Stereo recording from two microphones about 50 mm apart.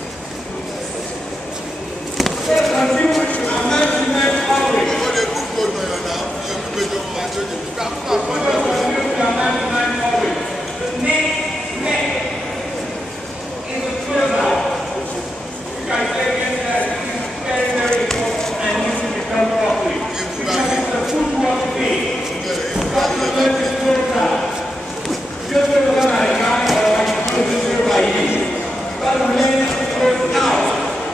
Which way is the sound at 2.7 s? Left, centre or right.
Centre.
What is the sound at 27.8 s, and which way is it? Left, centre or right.
Music, centre.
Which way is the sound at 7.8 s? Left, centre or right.
Centre.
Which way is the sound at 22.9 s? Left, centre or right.
Centre.